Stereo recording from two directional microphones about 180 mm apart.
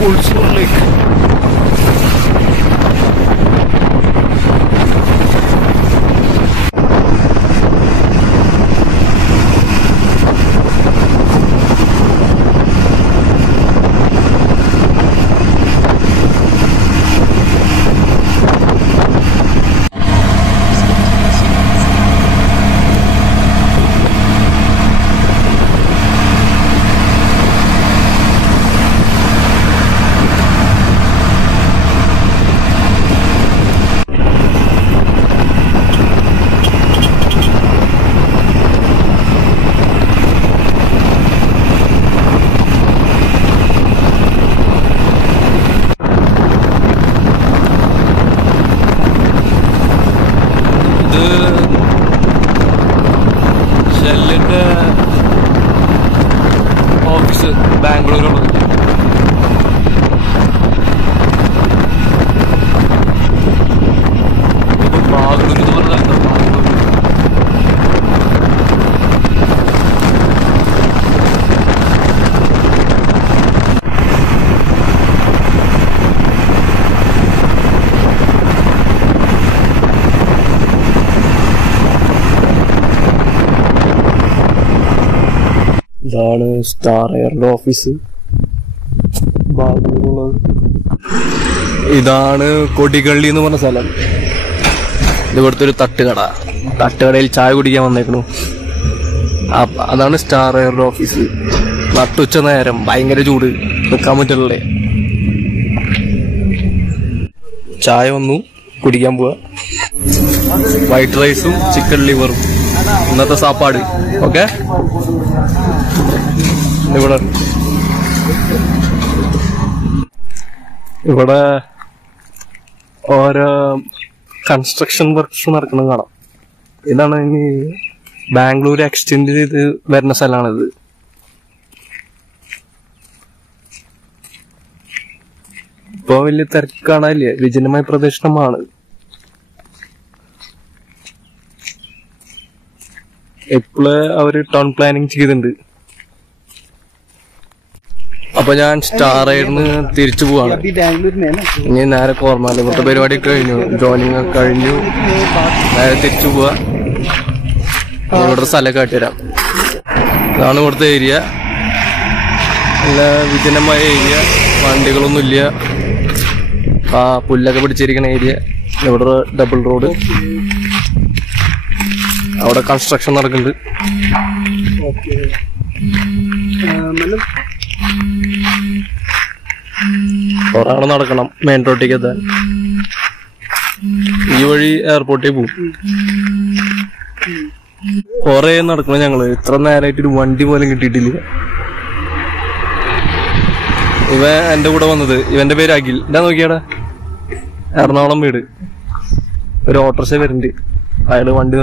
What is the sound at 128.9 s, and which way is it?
Speech, 15° left (ahead or behind).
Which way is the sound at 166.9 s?
Centre (ahead or behind).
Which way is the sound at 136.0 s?
5° right (ahead or behind).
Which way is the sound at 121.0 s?
Centre (ahead or behind).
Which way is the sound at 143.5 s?
5° right (ahead or behind).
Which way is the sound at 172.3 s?
Centre (ahead or behind).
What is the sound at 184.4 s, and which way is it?
A man's voice, centre (ahead or behind).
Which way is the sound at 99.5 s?
Centre (ahead or behind).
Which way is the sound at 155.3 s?
30° left (ahead or behind).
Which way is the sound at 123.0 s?
5° right (ahead or behind).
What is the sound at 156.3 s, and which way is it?
Speech, 5° left (ahead or behind).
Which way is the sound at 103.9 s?
20° left (ahead or behind).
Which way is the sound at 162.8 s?
20° left (ahead or behind).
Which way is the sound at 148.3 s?
Centre (ahead or behind).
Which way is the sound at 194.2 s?
Centre (ahead or behind).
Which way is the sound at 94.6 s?
60° left (ahead or behind).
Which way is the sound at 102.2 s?
Centre (ahead or behind).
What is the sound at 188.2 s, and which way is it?
A man's voice, centre (ahead or behind).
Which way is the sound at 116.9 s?
Centre (ahead or behind).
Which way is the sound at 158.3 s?
Centre (ahead or behind).